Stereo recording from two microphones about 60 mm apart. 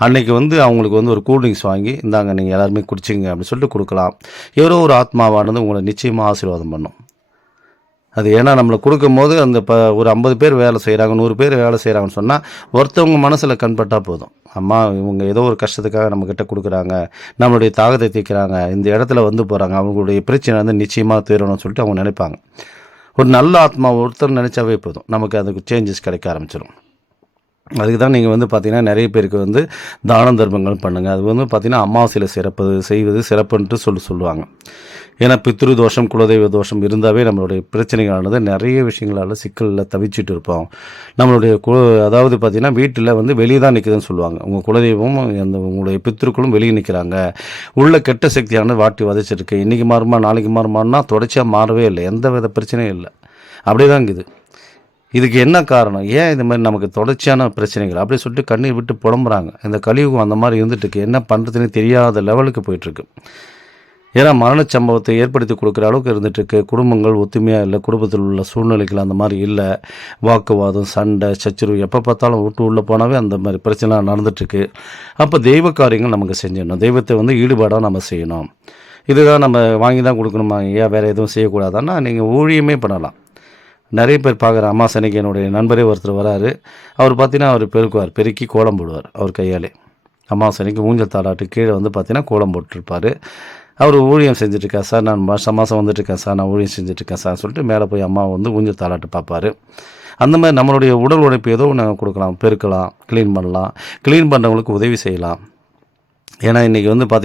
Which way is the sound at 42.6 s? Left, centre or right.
Right.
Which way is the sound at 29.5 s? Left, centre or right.
Centre.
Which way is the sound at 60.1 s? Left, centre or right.
Centre.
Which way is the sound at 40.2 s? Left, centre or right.
Right.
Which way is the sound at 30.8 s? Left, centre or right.
Centre.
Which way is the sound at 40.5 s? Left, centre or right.
Centre.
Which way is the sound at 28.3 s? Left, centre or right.
Centre.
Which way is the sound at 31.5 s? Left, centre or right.
Centre.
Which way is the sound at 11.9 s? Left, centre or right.
Right.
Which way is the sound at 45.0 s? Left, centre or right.
Right.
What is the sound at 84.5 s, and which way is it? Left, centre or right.
Speech, centre.